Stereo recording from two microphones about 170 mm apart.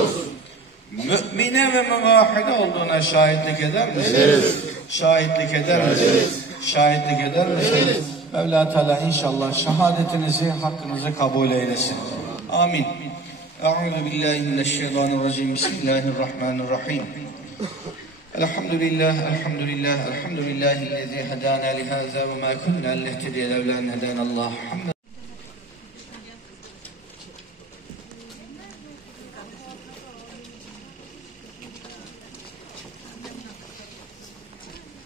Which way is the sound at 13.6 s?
75° left (ahead or behind).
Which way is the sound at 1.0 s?
90° left.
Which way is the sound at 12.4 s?
90° left.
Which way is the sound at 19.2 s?
75° left (ahead or behind).